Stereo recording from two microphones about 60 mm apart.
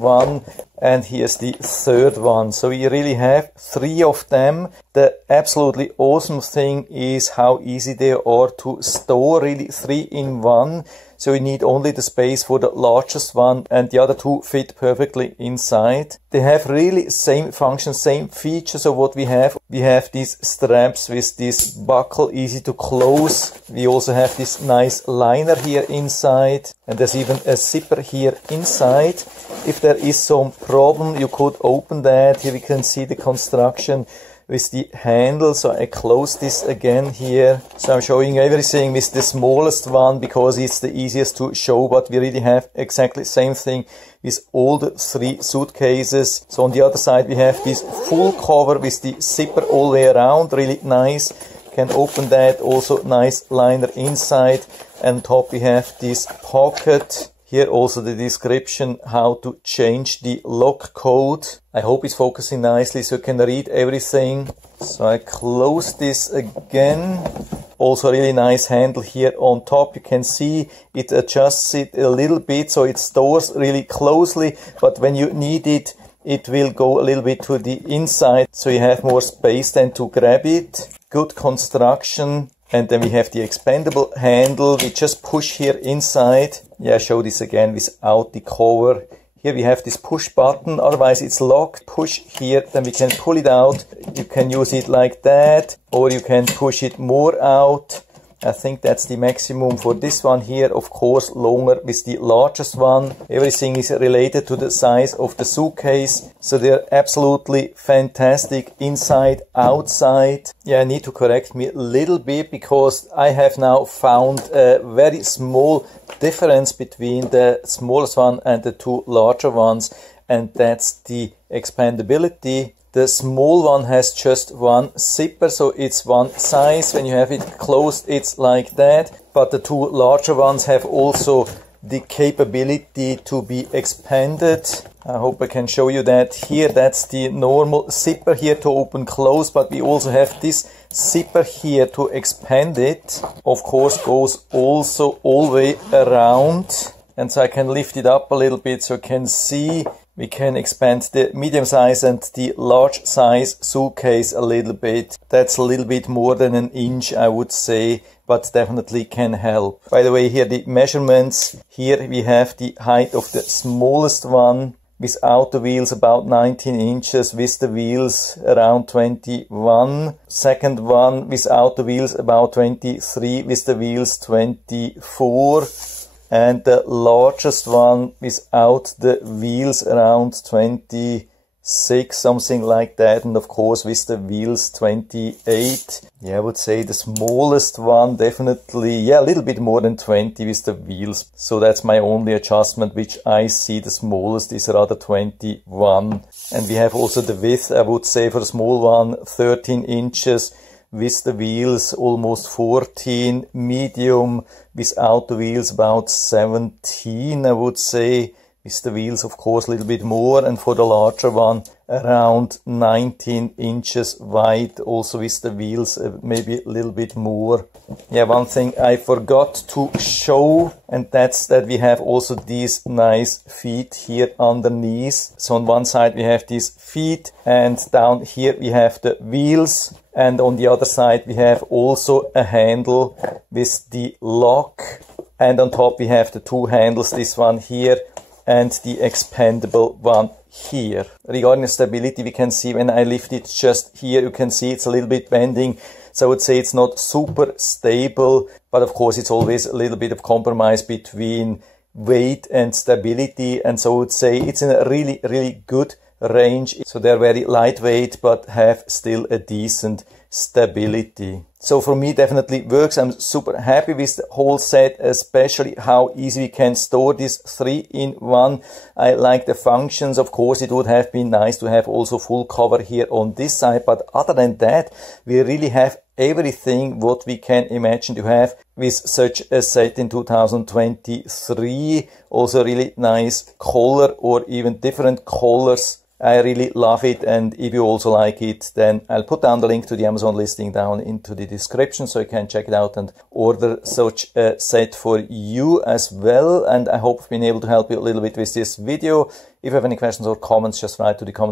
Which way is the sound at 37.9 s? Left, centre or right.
Centre.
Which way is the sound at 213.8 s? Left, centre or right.
Centre.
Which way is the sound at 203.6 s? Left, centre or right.
Left.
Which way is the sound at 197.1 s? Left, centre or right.
Centre.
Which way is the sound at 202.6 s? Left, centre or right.
Centre.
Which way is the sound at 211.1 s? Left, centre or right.
Left.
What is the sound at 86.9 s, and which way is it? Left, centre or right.
Speech, left.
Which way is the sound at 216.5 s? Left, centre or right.
Left.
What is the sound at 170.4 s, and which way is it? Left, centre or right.
Speech, left.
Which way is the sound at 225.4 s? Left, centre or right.
Centre.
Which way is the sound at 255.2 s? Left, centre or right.
Centre.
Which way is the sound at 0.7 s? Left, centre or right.
Left.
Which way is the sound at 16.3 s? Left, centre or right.
Left.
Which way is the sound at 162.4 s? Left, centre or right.
Centre.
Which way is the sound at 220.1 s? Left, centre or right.
Left.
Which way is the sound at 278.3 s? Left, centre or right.
Left.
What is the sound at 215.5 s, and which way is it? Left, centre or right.
Speech, left.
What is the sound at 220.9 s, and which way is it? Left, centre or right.
Speech, centre.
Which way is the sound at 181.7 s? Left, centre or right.
Left.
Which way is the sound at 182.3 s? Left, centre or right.
Centre.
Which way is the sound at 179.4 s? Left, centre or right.
Left.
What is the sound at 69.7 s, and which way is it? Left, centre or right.
Speech, left.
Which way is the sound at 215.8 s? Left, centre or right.
Left.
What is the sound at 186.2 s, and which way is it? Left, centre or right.
Speech, centre.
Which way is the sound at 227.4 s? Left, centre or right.
Left.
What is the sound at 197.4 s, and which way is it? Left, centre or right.
Speech, left.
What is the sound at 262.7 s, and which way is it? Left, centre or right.
Speech, centre.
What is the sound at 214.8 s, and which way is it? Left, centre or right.
Speech, centre.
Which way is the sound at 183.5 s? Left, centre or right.
Left.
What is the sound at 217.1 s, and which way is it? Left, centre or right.
Speech, left.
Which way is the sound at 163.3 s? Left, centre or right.
Left.